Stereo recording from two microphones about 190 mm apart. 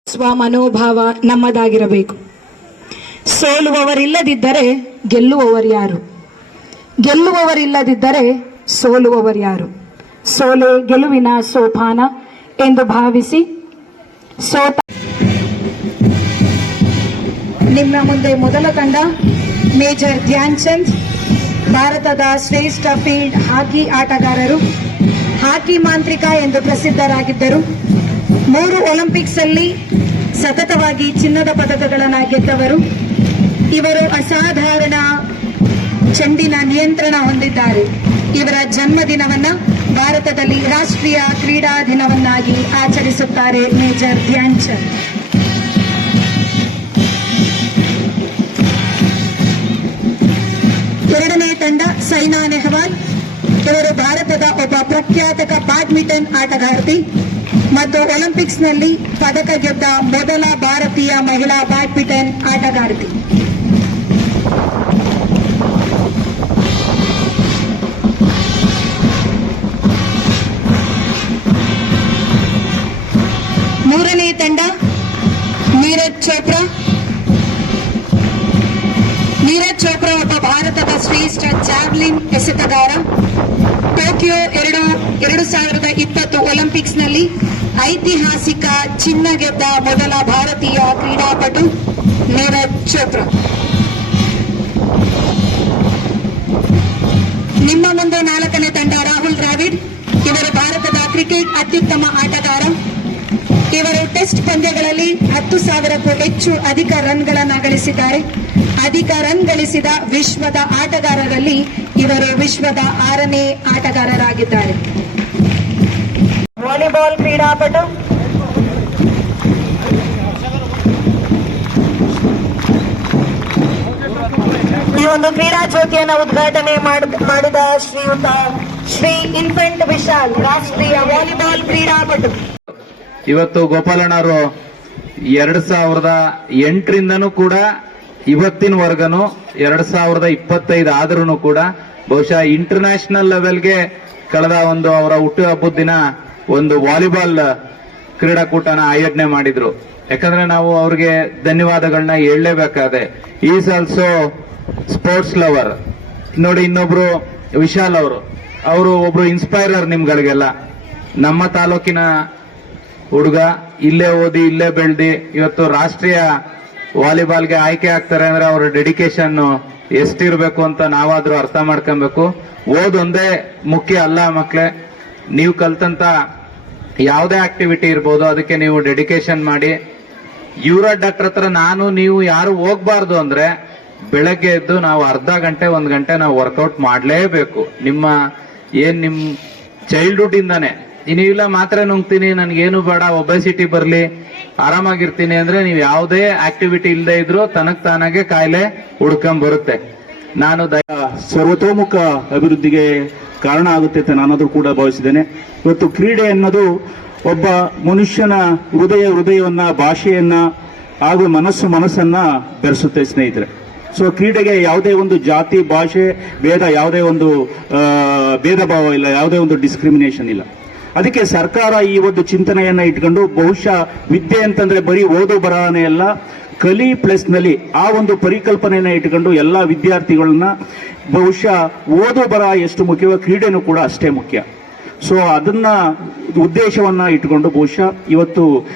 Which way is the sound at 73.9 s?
40° right (ahead or behind).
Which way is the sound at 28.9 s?
90° right.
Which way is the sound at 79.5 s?
50° right (ahead or behind).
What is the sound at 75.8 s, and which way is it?
A man's voice, 50° right (ahead or behind).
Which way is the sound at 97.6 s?
50° right (ahead or behind).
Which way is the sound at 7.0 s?
20° right (ahead or behind).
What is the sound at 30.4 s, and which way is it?
Speech, 65° right (ahead or behind).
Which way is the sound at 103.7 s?
55° right (ahead or behind).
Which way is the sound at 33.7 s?
75° right (ahead or behind).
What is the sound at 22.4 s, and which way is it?
Speech, 65° right (ahead or behind).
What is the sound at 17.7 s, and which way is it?
Speech, 45° right (ahead or behind).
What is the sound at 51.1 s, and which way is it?
Speech, 65° right (ahead or behind).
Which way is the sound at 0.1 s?
45° right (ahead or behind).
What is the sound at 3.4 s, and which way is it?
Speech, 35° right (ahead or behind).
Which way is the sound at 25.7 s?
90° right.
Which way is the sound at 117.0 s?
5° right (ahead or behind).